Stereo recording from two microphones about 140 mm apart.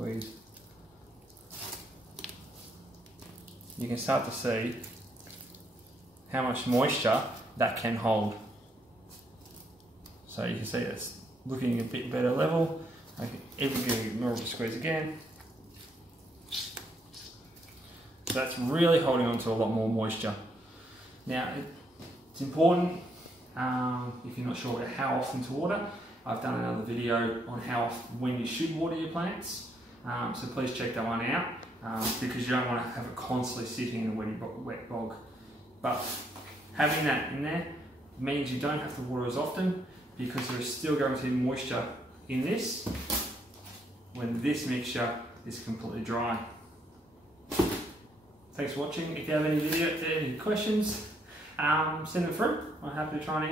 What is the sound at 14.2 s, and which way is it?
Speech, 10° right (ahead or behind).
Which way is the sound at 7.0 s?
20° right (ahead or behind).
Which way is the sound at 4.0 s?
15° right (ahead or behind).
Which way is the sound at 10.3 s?
15° right (ahead or behind).